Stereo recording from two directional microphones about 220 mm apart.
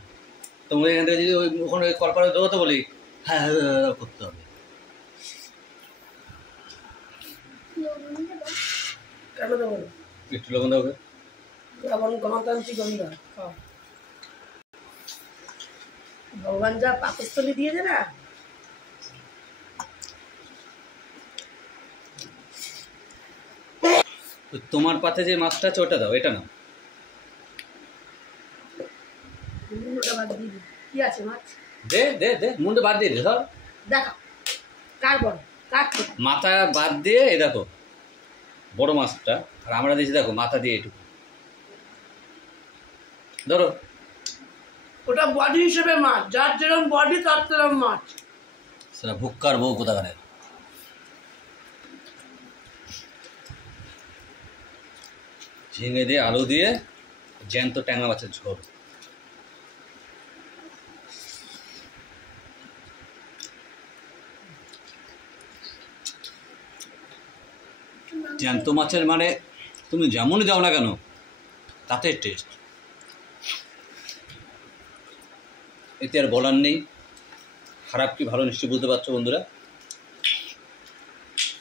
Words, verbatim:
তোমাকে এখান থেকে যদি ওই ওখানে কলপারে দৌড়াতে বলি, হ্যাঁ করতে হবে। কেন দেবো না? একটু লবণ দেবো, লবণ গণতান্ত্রিক গন্ধ। ভগবান যা পাকস্থলী দিয়েছে না, তোমার পাতে যে মাছটা আছে ওটা দাও, এটা না। কি আছে মাছ? দে দে দে মুন্ডু বাদ দিয়ে দে। ধর দেখো কার বড় কার মাথা বাদ দিয়ে, এই দেখো বড় মাছটা, আর আমরা দিয়েছি দেখো মাথা দিয়ে এটুকু। ধরো ওটা বডি হিসেবে মাছ, যার যেরকম বডি তার তেরকম মাছ। সেটা ভুক্কার বউ কোথাকারে। ঝিঙে দিয়ে আলু দিয়ে জ্যান্ত ট্যাংরা মাছের ঝোল। জ্যান্ত মাছের মানে তুমি যেমনই যাও না কেন তাতে টেস্ট, এতে আর বলার নেই। খারাপ কি ভালো নিশ্চয়ই বুঝতে পারছো বন্ধুরা।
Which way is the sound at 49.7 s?
15° right (ahead or behind).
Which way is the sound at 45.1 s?
5° right (ahead or behind).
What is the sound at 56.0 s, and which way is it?
A man's voice, 15° right (ahead or behind).